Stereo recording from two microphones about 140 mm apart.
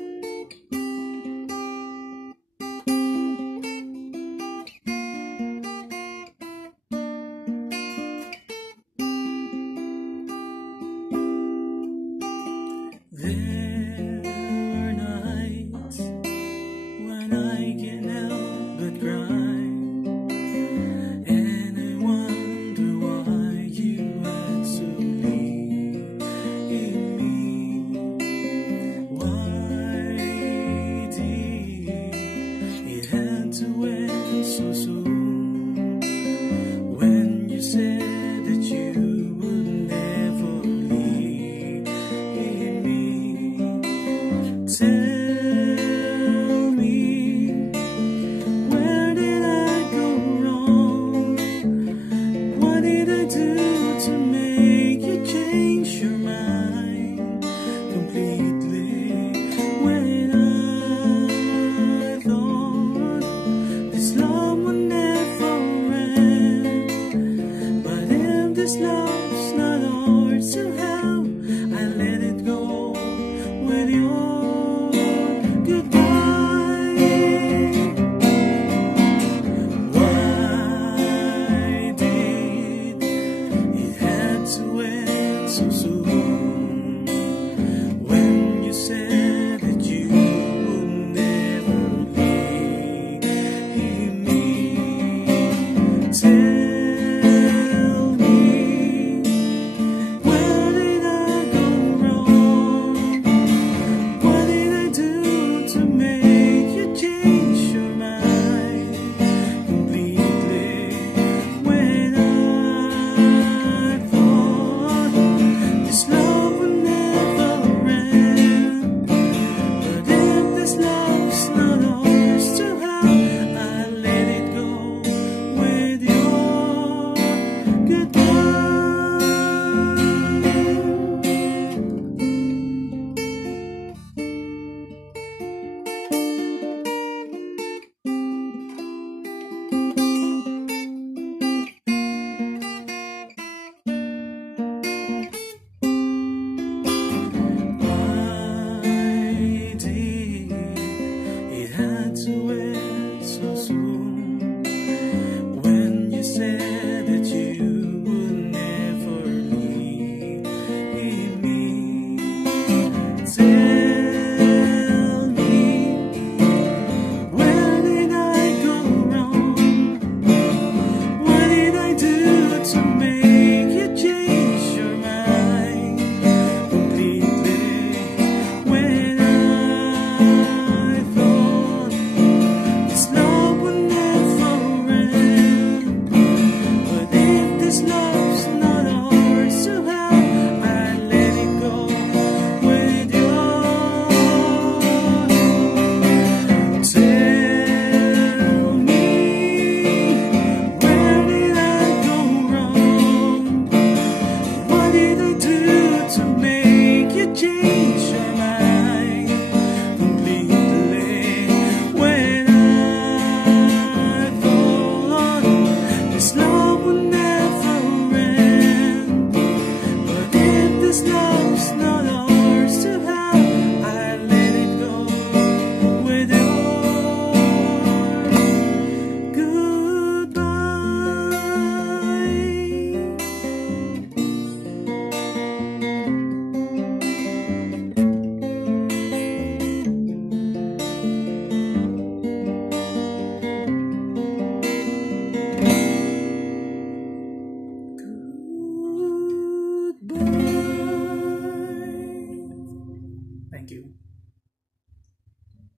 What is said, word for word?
So soon, when you said that you would never leave me, tell me, where did I go wrong? What did I do to make you change your mind completely? When I thought this love would never end, but if this love's not ours to have, I let it go with your goodbye. Why did it have to end so soon? When you said that you would never leave me, tell me, where did I go wrong? What did I do to make you change your mind completely? When I thought this love would never end, but if this love's not ours to have, I let it go with your goodbye. Why did it have to end so soon? When you said that you would never leave me, tell me, where did I go wrong? What did I do to make you change your mind completely? When I thought this love would never end, but if this love's not ours to have, I let it go with your. Tell me, where did I go wrong? What did I do to make you change your mind completely? When I thought this love would never end, but if this love's not ours to have, I let it go with your goodbye. Thank you.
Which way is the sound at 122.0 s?
45° left (ahead or behind).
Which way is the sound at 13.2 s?
15° left (ahead or behind).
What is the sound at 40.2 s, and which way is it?
Music, 15° left (ahead or behind).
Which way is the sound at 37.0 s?
20° left (ahead or behind).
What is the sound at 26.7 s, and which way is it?
Music, 20° left (ahead or behind).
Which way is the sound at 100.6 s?
15° left (ahead or behind).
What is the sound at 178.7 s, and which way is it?
Music, 15° left (ahead or behind).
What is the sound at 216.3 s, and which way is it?
Music, 20° left (ahead or behind).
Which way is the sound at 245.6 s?
45° left (ahead or behind).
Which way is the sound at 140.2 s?
55° left (ahead or behind).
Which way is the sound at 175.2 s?
15° left (ahead or behind).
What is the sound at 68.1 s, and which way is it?
Music, 15° left (ahead or behind).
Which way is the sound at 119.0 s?
35° left (ahead or behind).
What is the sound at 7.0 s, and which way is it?
Guitar, 45° left (ahead or behind).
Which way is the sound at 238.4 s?
50° left (ahead or behind).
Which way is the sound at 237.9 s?
30° left (ahead or behind).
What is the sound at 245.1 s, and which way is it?
Music, 55° left (ahead or behind).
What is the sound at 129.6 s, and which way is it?
Music, 45° left (ahead or behind).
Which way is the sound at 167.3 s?
15° left (ahead or behind).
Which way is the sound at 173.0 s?
15° left (ahead or behind).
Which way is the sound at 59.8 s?
20° left (ahead or behind).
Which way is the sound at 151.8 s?
15° left (ahead or behind).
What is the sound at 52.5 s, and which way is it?
Music, 15° left (ahead or behind).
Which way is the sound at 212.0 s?
15° left (ahead or behind).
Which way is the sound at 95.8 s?
15° left (ahead or behind).